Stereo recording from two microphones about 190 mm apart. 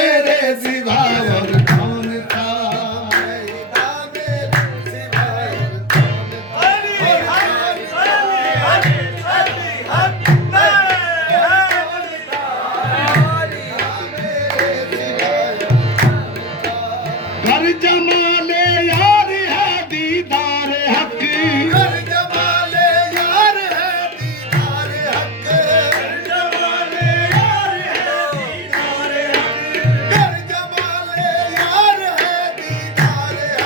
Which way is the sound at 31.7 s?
40° right (ahead or behind).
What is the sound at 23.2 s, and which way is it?
Music, 50° right (ahead or behind).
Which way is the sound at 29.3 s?
55° right (ahead or behind).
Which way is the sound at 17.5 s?
55° left (ahead or behind).